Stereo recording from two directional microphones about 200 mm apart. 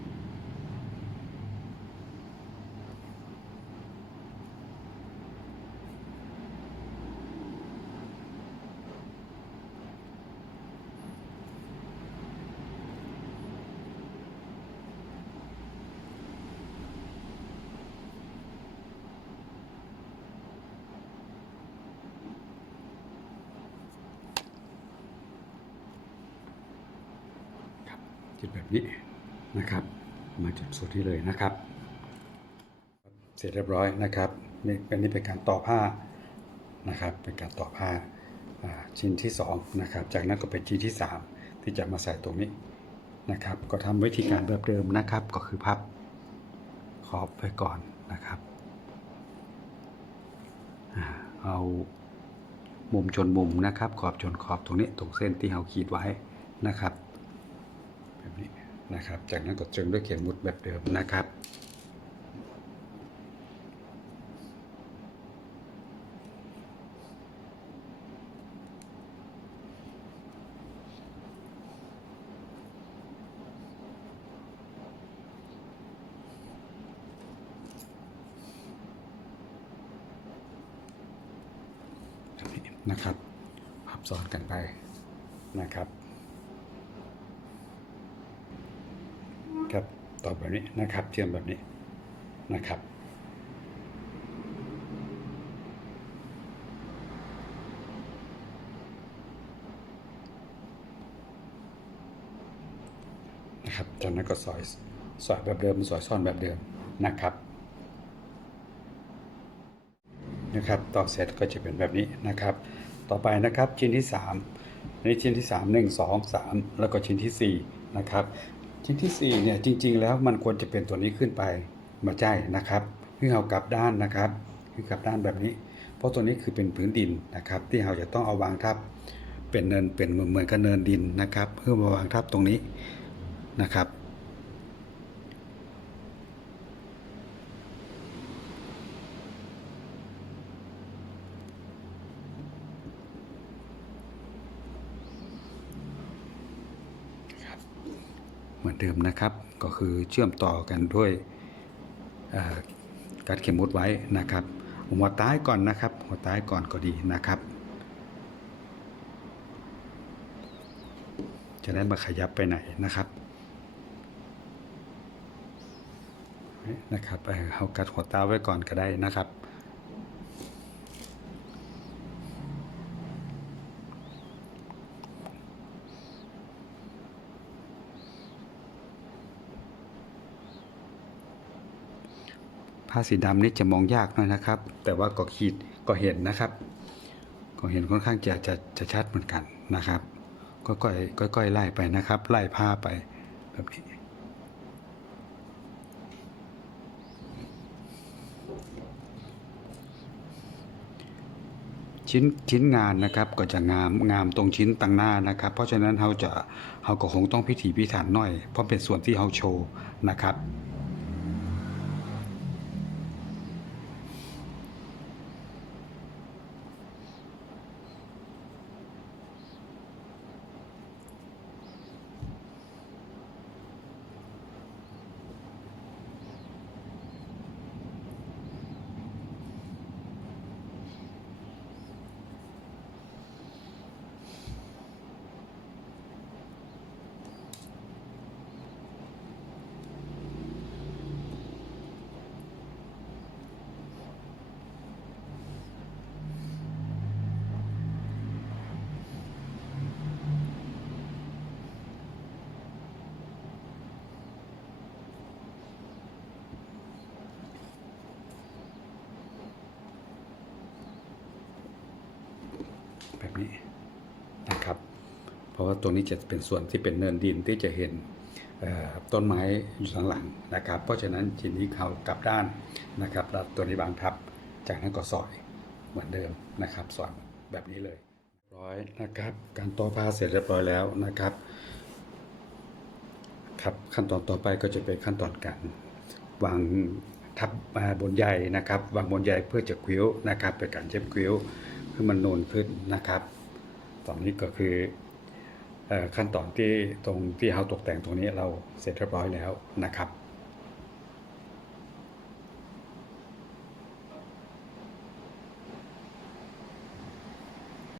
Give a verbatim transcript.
จุดแบบนี้นะครับมาจุดสูตรที่เลยนะครับเสร็จเรียบร้อยนะครับนี่เป็นนี่เป็นการต่อผ้านะครับเป็นการต่อผ้าชิ้นที่สองนะครับจากนั้นก็เป็นชิ้นที่สามที่จะมาใส่ตรงนี้นะครับก็ทำวิธีการแบบเดิมนะครับก็คือพับขอบไปก่อนนะครับเอามุมชนมุมนะครับขอบชนขอบตรงนี้ตรงเส้นที่เราขีดไว้นะครับแบบนี้นะครับจากนั้นก็จึงด้วยเข็มมุดแบบเดิมนะครับนะครับพับซ้อนกันไปนะครับครับต่อแบบนี้นะครับเชื่อมแบบนี้นะครับนะครับจากนั้นก็สอยสอยแบบเดิมสอยซ่อนแบบเดิมนะครับนะครับต่อเสร็จก็จะเป็นแบบนี้นะครับต่อไปนะครับชิ้นที่สามนี่ชิ้นที่สามหนึ่งสองสามแล้วก็ชิ้นที่สี่นะครับชิ้นที่สี่เนี่ยจริงๆแล้วมันควรจะเป็นตัวนี้ขึ้นไปมาใจนะครับคือเอากลับด้านนะครับคือกลับด้านแบบนี้เพราะตัวนี้คือเป็นพื้นดินนะครับที่เราจะต้องเอาวางทับเป็นเนินเป็นเหมือนกับเนินดินนะครับเพื่อมาวางทับตรงนี้นะครับเหมือนเดิมนะครับก็คือเชื่อมต่อกันด้วยกัดเข็มมุดไว้นะครับหัวท้ายก่อนนะครับหัวท้ายก่อนก็ดีนะครับจะได้มาขยับไปไหนนะครับ นะครับเอากัดหัวเต้าไว้ก่อนก็ได้นะครับผ้าสีดำนี่จะมองยากหน่อยนะครับแต่ว่าก็ขีดก็เห็นนะครับก็เห็นค่อนข้างจะจะจะชัดเหมือนกันนะครับก็ค่อยค่อยไล่ไปนะครับไล่ผ้าไปแบบนี้ชิ้นชิ้นงานนะครับก็จะงามงามตรงชิ้นต่างหน้านะครับเพราะฉะนั้นเราจะเราก็คงต้องพิถีพิถันหน่อยเพราะเป็นส่วนที่เราโชว์นะครับแบบนี้นะครับเพราะว่าตรงนี้จะเป็นส่วนที่เป็นเนินดินที่จะเห็นต้นไม้อยู่ข้างหลังนะครับเพราะฉะนั้นชิ้นนี้เขากลับด้านนะครับแล้วตัวนี้บางทับจากนั้นก็สอยเหมือนเดิมนะครับสอยแบบนี้เลยร้อยนะครับการต่อผ้าเสร็จเรียบร้อยแล้วนะครับครับขั้นตอนต่อไปก็จะเป็นขั้นตอนการวางทับบนใยนะครับวางบนใยเพื่อจะคิ้วนะครับเป็นการเช็ดคิ้วให้มันนูนขึ้นนะครับตอนนี้ก็คือขั้นตอนที่ตรงที่เราตกแต่งตรงนี้เราเสร็จเรียบร้อยแล้วนะครับ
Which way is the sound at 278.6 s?
Centre (ahead or behind).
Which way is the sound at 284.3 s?
25° left (ahead or behind).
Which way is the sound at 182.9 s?
45° left (ahead or behind).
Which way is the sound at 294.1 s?
10° left (ahead or behind).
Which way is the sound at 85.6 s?
10° left (ahead or behind).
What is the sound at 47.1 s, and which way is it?
Speech, 10° left (ahead or behind).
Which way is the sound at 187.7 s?
35° left (ahead or behind).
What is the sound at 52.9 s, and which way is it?
Speech, 5° left (ahead or behind).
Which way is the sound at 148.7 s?
40° left (ahead or behind).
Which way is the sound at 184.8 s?
20° left (ahead or behind).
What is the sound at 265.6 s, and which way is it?
Speech, 35° left (ahead or behind).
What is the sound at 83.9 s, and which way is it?
Speech, 30° left (ahead or behind).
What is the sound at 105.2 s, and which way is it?
Speech, 25° left (ahead or behind).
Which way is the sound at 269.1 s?
25° left (ahead or behind).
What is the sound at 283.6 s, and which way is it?
Speech, 20° left (ahead or behind).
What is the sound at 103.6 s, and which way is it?
Speech, 5° left (ahead or behind).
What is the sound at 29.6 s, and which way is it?
Speech, 10° left (ahead or behind).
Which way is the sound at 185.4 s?
Centre (ahead or behind).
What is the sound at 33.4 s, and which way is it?
Speech, 10° left (ahead or behind).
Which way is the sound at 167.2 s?
40° left (ahead or behind).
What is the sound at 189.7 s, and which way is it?
Speech, 35° left (ahead or behind).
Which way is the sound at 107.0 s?
Centre (ahead or behind).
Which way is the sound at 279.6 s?
25° left (ahead or behind).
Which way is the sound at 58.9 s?
Centre (ahead or behind).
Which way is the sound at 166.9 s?
20° left (ahead or behind).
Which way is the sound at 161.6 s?
45° left (ahead or behind).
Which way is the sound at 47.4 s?
10° left (ahead or behind).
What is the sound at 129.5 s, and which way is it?
A man's voice, 35° left (ahead or behind).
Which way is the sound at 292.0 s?
20° left (ahead or behind).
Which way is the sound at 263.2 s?
10° left (ahead or behind).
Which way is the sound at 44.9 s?
5° left (ahead or behind).